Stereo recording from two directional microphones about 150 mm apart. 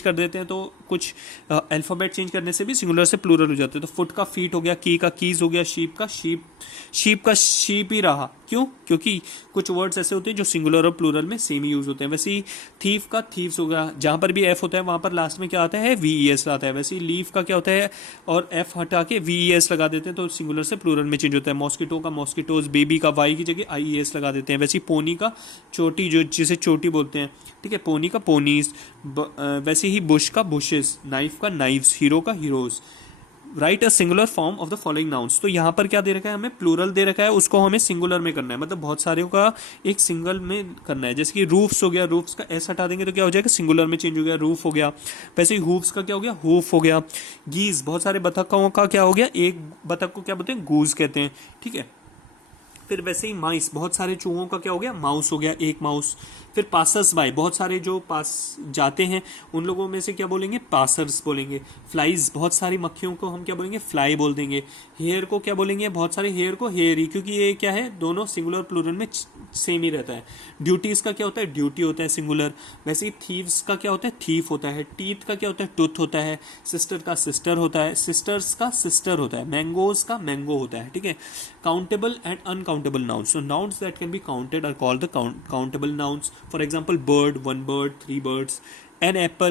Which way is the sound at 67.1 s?
50° left (ahead or behind).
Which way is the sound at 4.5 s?
45° left (ahead or behind).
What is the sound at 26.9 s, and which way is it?
Speech, 40° left (ahead or behind).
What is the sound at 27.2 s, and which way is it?
Speech, 25° left (ahead or behind).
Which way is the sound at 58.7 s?
40° left (ahead or behind).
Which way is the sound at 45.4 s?
40° left (ahead or behind).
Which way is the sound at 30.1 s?
70° left (ahead or behind).